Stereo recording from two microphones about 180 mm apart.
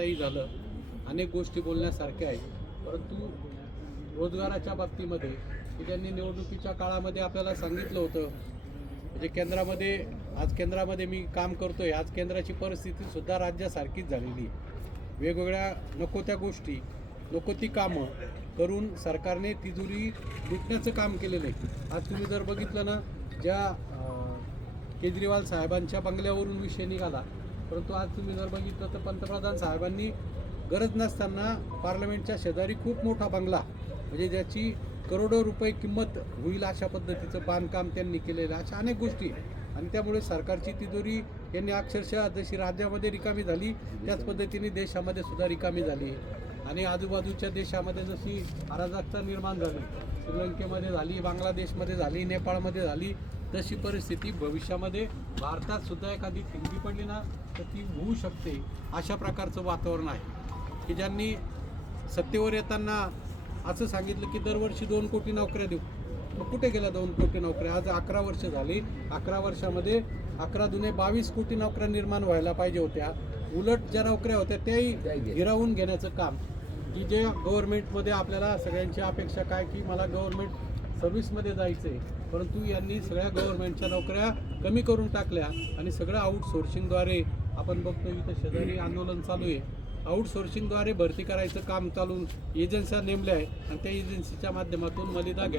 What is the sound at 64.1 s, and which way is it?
Speech, 60° left (ahead or behind).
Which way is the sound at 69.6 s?
20° left (ahead or behind).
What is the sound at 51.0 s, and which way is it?
Speech, 20° left (ahead or behind).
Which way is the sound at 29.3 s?
20° left (ahead or behind).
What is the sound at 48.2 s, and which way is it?
Speech, 20° left (ahead or behind).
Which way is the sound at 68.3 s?
20° left (ahead or behind).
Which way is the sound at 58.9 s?
5° right (ahead or behind).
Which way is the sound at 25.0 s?
25° left (ahead or behind).